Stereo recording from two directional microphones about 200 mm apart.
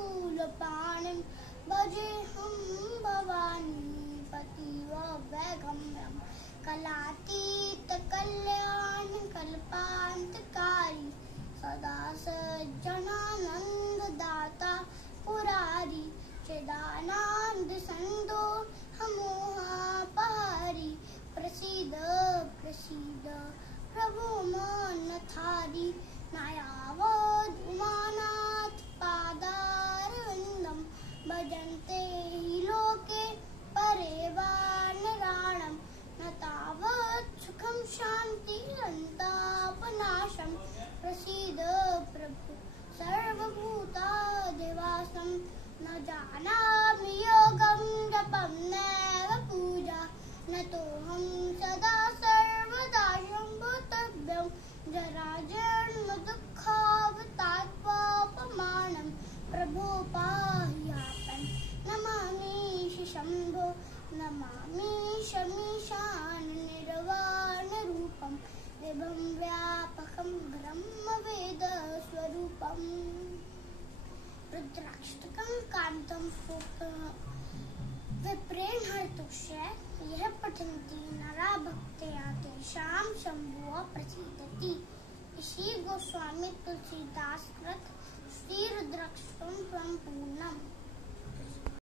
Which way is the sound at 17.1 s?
15° left (ahead or behind).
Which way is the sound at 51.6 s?
15° left (ahead or behind).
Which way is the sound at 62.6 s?
15° left (ahead or behind).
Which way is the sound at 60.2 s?
15° left (ahead or behind).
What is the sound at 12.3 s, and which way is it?
Child singing, 15° left (ahead or behind).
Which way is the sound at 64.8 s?
15° left (ahead or behind).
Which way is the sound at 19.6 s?
15° left (ahead or behind).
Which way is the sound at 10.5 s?
15° left (ahead or behind).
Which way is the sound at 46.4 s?
15° left (ahead or behind).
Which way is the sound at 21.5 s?
15° left (ahead or behind).